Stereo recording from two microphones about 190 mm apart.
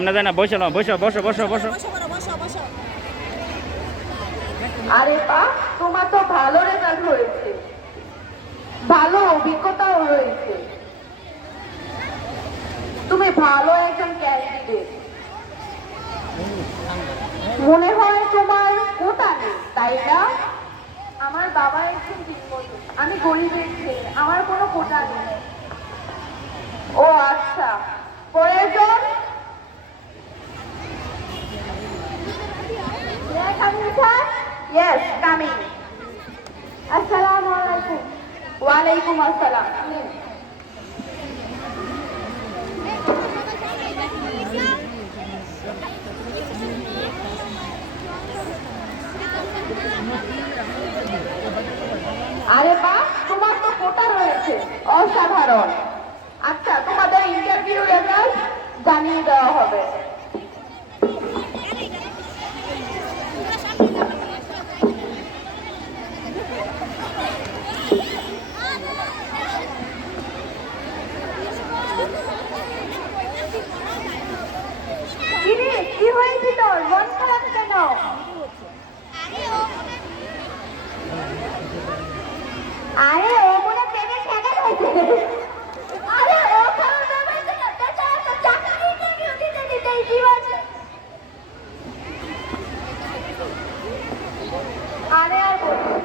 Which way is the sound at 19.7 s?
20° left (ahead or behind).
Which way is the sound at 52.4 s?
25° left (ahead or behind).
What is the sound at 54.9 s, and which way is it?
A woman's voice, 20° left (ahead or behind).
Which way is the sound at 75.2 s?
60° right (ahead or behind).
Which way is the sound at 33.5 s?
20° left (ahead or behind).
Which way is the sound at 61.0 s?
25° left (ahead or behind).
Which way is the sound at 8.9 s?
25° left (ahead or behind).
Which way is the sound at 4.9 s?
20° left (ahead or behind).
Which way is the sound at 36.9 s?
15° left (ahead or behind).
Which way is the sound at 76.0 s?
15° left (ahead or behind).